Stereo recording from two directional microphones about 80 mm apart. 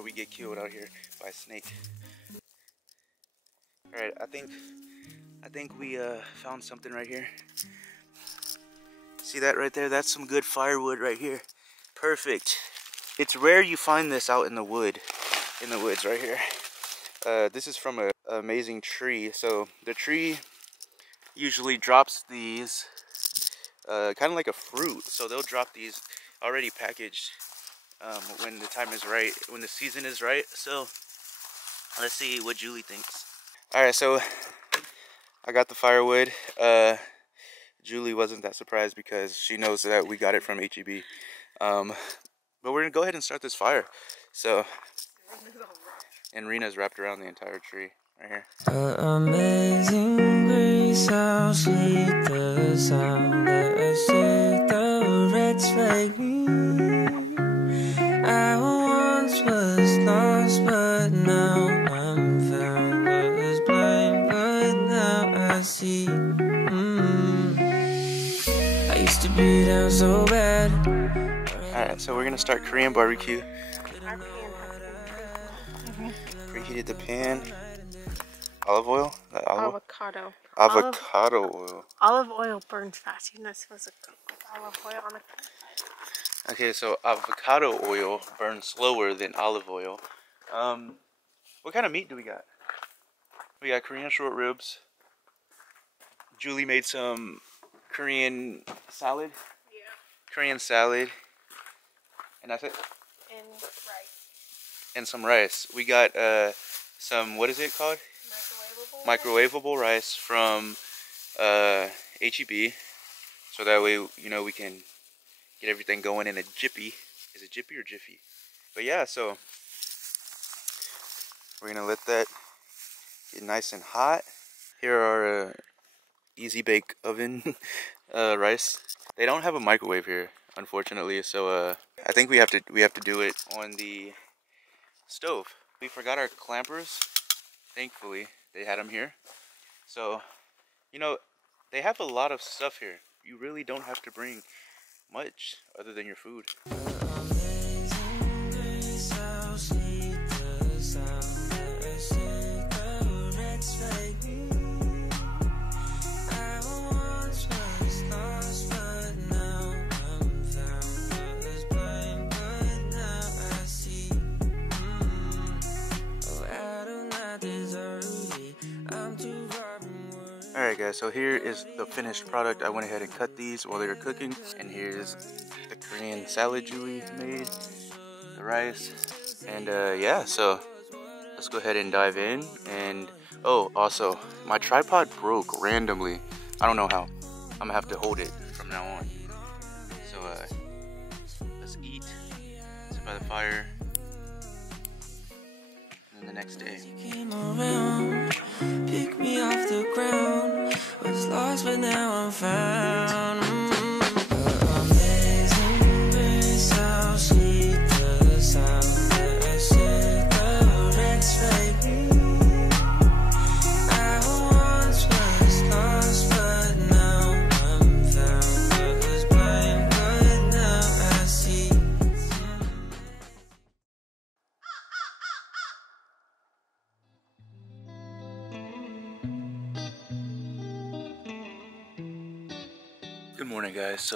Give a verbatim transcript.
We get killed out here by a snake. All right, I think I think we uh, found something right here. See that right there? That's some good firewood right here. Perfect. It's rare you find this out in the wood, in the woods right here. Uh, this is from an amazing tree. So the tree usually drops these uh, kind of like a fruit. So they'll drop these already packaged um, when the time is right, when the season is right. So let's see what Julie thinks. All right, so I got the firewood. Uh, Julie wasn't that surprised because she knows that we got it from H E B. Um, but we're gonna go ahead and start this fire. So, and Rena's wrapped around the entire tree right here. Uh, amazing grace, how sweet the sound that saved the wretch like me. I once was lost, but now I'm found. Was blind, but now I see. Mm. I used to be down so bad. Alright, so we're gonna start Korean barbecue. Mm-hmm. Preheated the pan. Olive oil? That olive? Avocado. Avocado olive, oil. Olive oil burns fast. You're not supposed to cook with olive oil on the. Okay, so avocado oil burns slower than olive oil. Um, what kind of meat do we got? We got Korean short ribs. Julie made some Korean salad. Yeah. Korean salad. And that's it? And rice. And some rice. We got uh, some, what is it called? Microwavable. Microwavable rice from uh, H E B. So that way, you know, we can get everything going in a jiffy. Is it jiffy or jiffy? But yeah, so we're going to let that get nice and hot. Here are uh, easy bake oven uh, rice. They don't have a microwave here, unfortunately, so uh, I think we have to we have to do it on the stove. We forgot our clampers. Thankfully, they had them here. So, you know, they have a lot of stuff here. You really don't have to bring much other than your food. Alright guys, so here is the finished product. I went ahead and cut these while they were cooking. And here's the Korean salad Julie made, the rice, and uh, yeah, so let's go ahead and dive in. And oh, also, my tripod broke randomly. I don't know how. I'm gonna have to hold it from now on. So uh, let's eat, sit by the fire, and then the next day. Pick me off the ground, was lost but now I'm found. Mm-hmm. Amazing grace, how sweet the sound that I saved the wretch like me. I once was lost but now I'm found. I was blind but now I see. Good morning guys. So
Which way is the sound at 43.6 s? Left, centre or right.
Centre.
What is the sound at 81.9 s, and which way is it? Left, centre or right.
Speech, right.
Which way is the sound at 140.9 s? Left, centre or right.
Centre.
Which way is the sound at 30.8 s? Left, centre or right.
Left.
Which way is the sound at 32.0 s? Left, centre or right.
Centre.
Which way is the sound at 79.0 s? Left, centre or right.
Centre.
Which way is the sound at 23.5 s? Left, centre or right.
Centre.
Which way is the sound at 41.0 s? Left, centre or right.
Centre.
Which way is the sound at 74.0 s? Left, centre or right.
Centre.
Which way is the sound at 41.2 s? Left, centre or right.
Centre.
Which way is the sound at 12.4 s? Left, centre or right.
Centre.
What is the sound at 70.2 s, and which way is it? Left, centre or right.
Speech, centre.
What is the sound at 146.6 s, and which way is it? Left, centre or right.
Music, centre.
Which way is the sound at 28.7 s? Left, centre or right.
Centre.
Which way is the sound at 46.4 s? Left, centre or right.
Centre.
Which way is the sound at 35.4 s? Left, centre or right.
Centre.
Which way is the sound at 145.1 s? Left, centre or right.
Centre.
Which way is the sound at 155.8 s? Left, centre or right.
Centre.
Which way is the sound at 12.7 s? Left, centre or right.
Centre.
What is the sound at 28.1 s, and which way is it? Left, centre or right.
Speech, left.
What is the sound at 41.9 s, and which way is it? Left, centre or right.
Speech, centre.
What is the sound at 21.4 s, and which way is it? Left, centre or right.
Speech, right.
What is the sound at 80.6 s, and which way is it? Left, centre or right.
Speech, right.